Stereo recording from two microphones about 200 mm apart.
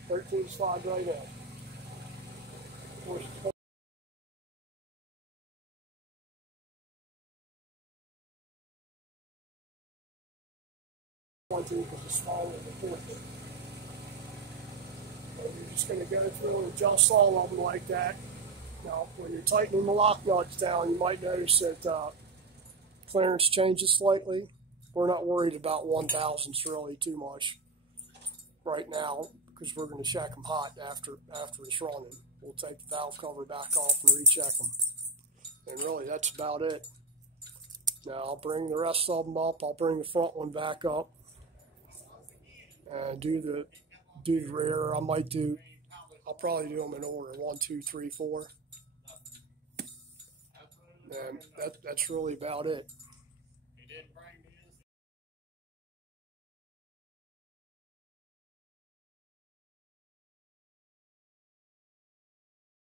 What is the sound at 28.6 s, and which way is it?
Speech, 25° right (ahead or behind).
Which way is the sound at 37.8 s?
25° right (ahead or behind).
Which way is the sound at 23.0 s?
30° right (ahead or behind).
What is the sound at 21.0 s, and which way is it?
Speech, 30° right (ahead or behind).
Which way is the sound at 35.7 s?
45° right (ahead or behind).